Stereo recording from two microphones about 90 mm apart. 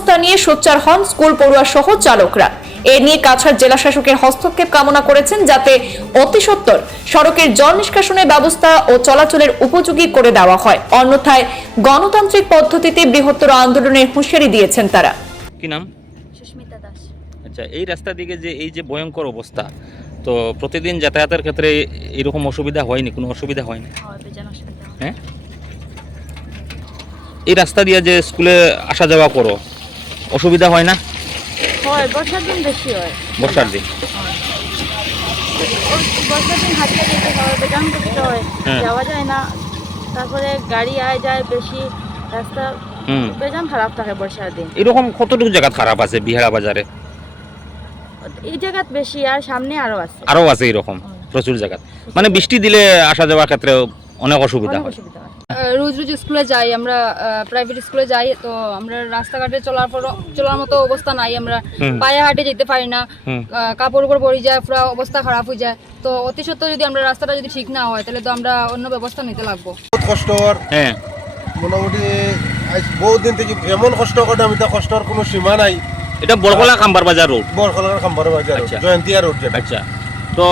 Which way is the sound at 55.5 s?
25° right (ahead or behind).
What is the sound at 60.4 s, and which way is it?
Speech, 25° right (ahead or behind).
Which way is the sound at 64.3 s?
30° right (ahead or behind).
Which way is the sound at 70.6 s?
5° left (ahead or behind).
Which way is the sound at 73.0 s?
30° right (ahead or behind).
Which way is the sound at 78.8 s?
20° right (ahead or behind).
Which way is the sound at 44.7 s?
15° right (ahead or behind).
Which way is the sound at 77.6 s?
25° right (ahead or behind).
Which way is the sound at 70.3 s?
20° right (ahead or behind).